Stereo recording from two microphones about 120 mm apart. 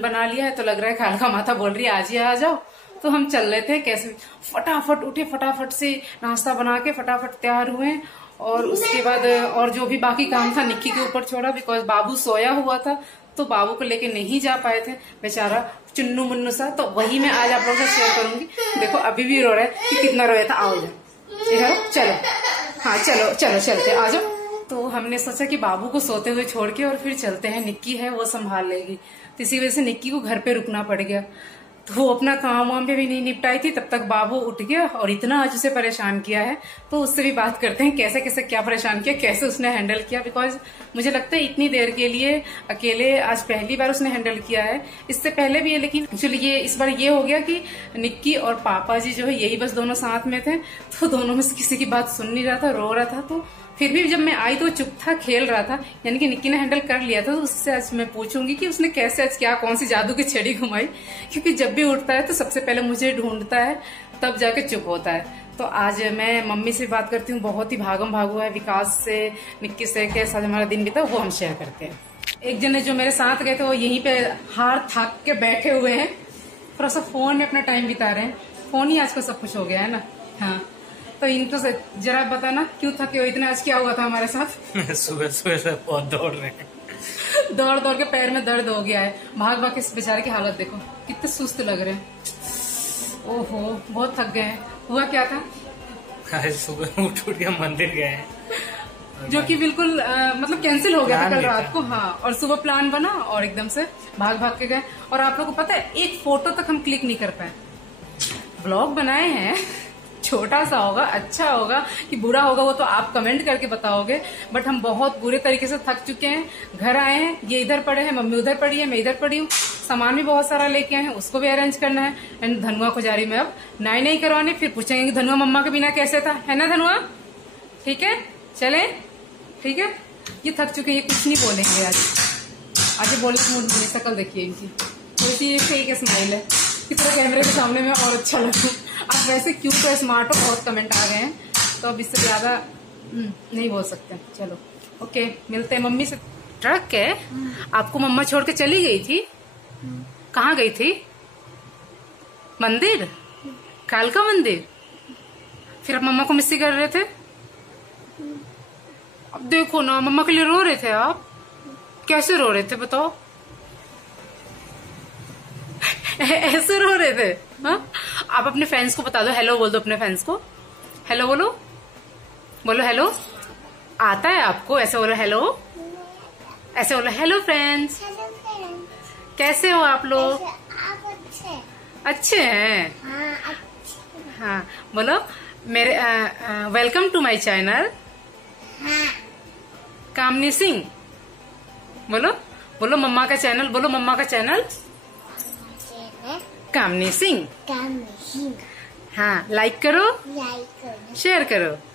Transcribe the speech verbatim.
बना लिया है तो लग रहा है खालका माता बोल रही है आज ही आ जाओ, तो हम चल रहे थे। कैसे फटाफट उठे, फटाफट से नाश्ता बना के फटाफट तैयार हुए और उसके बाद और जो भी बाकी काम था निक्की के ऊपर छोड़ा, बिकॉज बाबू सोया हुआ था तो बाबू को लेके नहीं जा पाए थे बेचारा चुन्नू मुन्नू सा। तो वही मैं आज आप लोगों से शेयर करूंगी। देखो अभी भी रो रहा है कि कितना रोया था। आओ इधर, चलो हाँ चलो चलो चलते, आ जाओ। तो हमने सोचा कि बाबू को सोते हुए छोड़ के और फिर चलते हैं, निक्की है वो संभाल लेगी। तो इसी वजह से निक्की को घर पे रुकना पड़ गया। तो वो अपना काम वाम पे भी नहीं निपटाई थी, तब तक बाबू उठ गया और इतना आज उसे परेशान किया है। तो उससे भी बात करते हैं कैसे कैसे क्या परेशान किया, कैसे उसने हैंडल किया। बिकॉज मुझे लगता है इतनी देर के लिए अकेले आज पहली बार उसने हैंडल किया है, इससे पहले भी है, लेकिन एक्चुअली ये इस बार ये हो गया कि निक्की और पापा जी जो है यही बस दोनों साथ में थे, तो दोनों में से किसी की बात सुन नहीं रहा था, रो रहा था। तो फिर भी जब मैं आई तो चुप था, खेल रहा था, यानी कि निक्की ने हैंडल कर लिया था। तो उससे आज मैं पूछूंगी कि उसने कैसे आज क्या कौन सी जादू की छड़ी घुमाई, क्योंकि जब भी उठता है तो सबसे पहले मुझे ढूंढता है तब जाके चुप होता है। तो आज मैं मम्मी से बात करती हूँ, बहुत ही भागम भाग हुआ है विकास से, निक्की से, कैसा हमारा दिन बीता वो हम शेयर करते हैं। एक जने जो मेरे साथ गए थे वो यहीं पे हार थक के बैठे हुए हैं, थोड़ा सा फोन में अपना टाइम बिता रहे हैं। फोन ही आजकल सब कुछ हो गया है ना। हाँ तो इनको से जरा बताना क्यों थके हो इतना, आज क्या हुआ था हमारे साथ? सुबह सुबह से बहुत दौड़ रहे हैं दौड़ दौड़ के पैर में दर्द हो गया है, भाग भाग के बेचारे की हालत देखो कितने सुस्त लग रहे हैं। ओहो बहुत थक गए हैं। हुआ क्या था? आज सुबह उठ उठ के मंदिर गए हैं, जो कि बिल्कुल आ, मतलब कैंसिल हो गया था कल रात को। हाँ और सुबह प्लान बना और एकदम से भाग भाग के गए। और आप लोगों को पता है एक फोटो तक हम क्लिक नहीं कर पाए। ब्लॉग बनाए हैं, छोटा सा होगा, अच्छा होगा कि बुरा होगा वो तो आप कमेंट करके बताओगे, बट हम बहुत बुरे तरीके से थक चुके हैं। घर आए हैं, ये इधर पड़े हैं, मम्मी उधर पड़ी है, मैं इधर पड़ी हूँ, सामान भी बहुत सारा लेके आए हैं, उसको भी अरेंज करना है। एंड धनुआ को जा रही मैं अब नाई नहीं करवाने, फिर पूछेंगे कि धनुआ मम्मा के बिना कैसे था, है ना धनुआ? ठीक है चले, ठीक है। ये थक चुके, ये कुछ नहीं बोलेंगे आज, आज बोलने मूड नहीं। शकल देखिए इनकी, थोड़ी सी फेक स्माइल है, कितना कैमरे के सामने में और अच्छा लगूं। आप वैसे क्यों तो स्मार्ट हो, बहुत कमेंट आ गए हैं, तो अब इससे ज्यादा नहीं बोल सकते। चलो ओके मिलते हैं मम्मी से। ट्रक है, आपको मम्मा छोड़ के चली गई थी? कहाँ गई थी? मंदिर, कालका मंदिर। फिर आप मम्मा को मिस कर रहे थे। अब देखो ना मम्मा के लिए रो रहे थे आप, कैसे रो रहे थे बताओ? ऐसे रो रहे थे? हाँ आप अपने फैंस को बता दो, हेलो बोल दो अपने फैंस को, हेलो बोलो, बोलो हेलो। आता है आपको? ऐसे बोलो हेलो, ऐसे बोलो हेलो फ्रेंड्स, कैसे हो आप लोग? अच्छे हैं? हाँ बोलो मेरे वेलकम टू माय चैनल कामनी सिंह। बोलो बोलो मम्मा का चैनल, बोलो मम्मा का चैनल कामनी सिंह। हाँ लाइक करो, लाइक करो, शेयर करो।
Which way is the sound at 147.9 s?
20° right (ahead or behind).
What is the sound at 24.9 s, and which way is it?
A woman's voice, 10° right (ahead or behind).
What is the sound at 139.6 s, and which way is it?
Speech, 30° left (ahead or behind).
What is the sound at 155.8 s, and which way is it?
A woman's voice, 15° right (ahead or behind).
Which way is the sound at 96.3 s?
20° right (ahead or behind).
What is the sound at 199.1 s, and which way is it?
A woman's voice, 5° right (ahead or behind).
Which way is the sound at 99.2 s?
15° left (ahead or behind).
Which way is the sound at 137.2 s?
35° left (ahead or behind).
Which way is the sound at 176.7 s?
10° right (ahead or behind).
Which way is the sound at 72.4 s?
15° left (ahead or behind).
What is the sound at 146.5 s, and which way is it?
A woman's voice, 5° right (ahead or behind).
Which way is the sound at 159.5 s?
10° right (ahead or behind).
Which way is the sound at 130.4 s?
20° left (ahead or behind).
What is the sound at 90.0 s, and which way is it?
A woman's voice, 40° left (ahead or behind).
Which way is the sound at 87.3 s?
20° left (ahead or behind).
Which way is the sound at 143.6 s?
20° left (ahead or behind).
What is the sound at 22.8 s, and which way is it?
A woman's voice, 25° right (ahead or behind).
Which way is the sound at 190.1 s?
10° right (ahead or behind).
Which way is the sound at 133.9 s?
45° left (ahead or behind).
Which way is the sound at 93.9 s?
20° left (ahead or behind).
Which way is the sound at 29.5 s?
5° right (ahead or behind).